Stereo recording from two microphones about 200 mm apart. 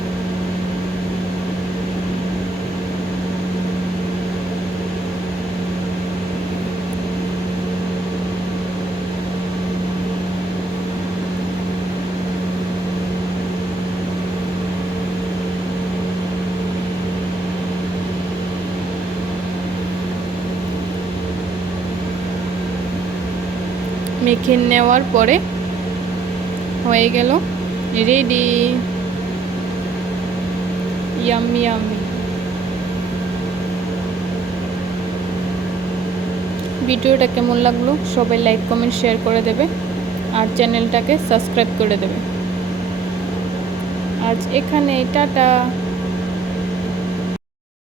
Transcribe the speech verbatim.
মেখে নেওয়ার পরে হয়ে গেল রেডি ইয়াম্মি ইয়াম্মি। ভিডিওটা কেমন লাগলো সবাই লাইক কমেন্ট শেয়ার করে দেবে আর চ্যানেলটাকে সাবস্ক্রাইব করে দেবে। আজ এখানে টাটা।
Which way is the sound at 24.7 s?
40° right (ahead or behind).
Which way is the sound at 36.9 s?
35° right (ahead or behind).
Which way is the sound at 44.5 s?
30° right (ahead or behind).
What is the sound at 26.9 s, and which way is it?
A woman's voice, 35° right (ahead or behind).